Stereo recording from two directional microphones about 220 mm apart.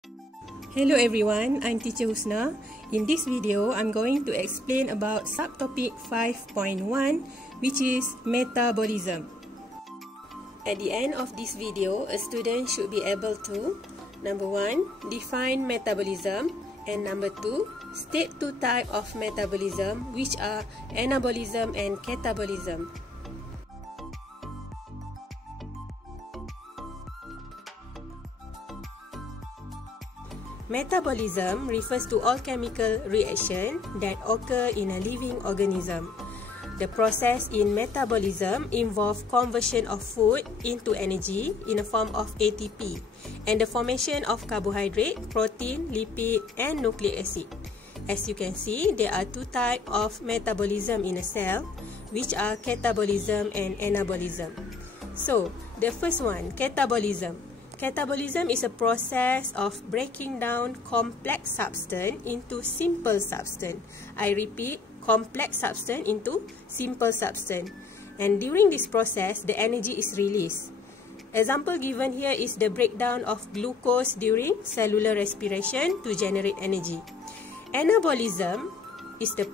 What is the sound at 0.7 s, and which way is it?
Speech, 5° right (ahead or behind).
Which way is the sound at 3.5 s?
5° right (ahead or behind).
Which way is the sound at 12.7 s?
40° right (ahead or behind).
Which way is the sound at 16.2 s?
Centre (ahead or behind).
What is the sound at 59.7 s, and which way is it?
A woman's voice, 5° left (ahead or behind).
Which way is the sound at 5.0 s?
5° right (ahead or behind).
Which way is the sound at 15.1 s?
45° right (ahead or behind).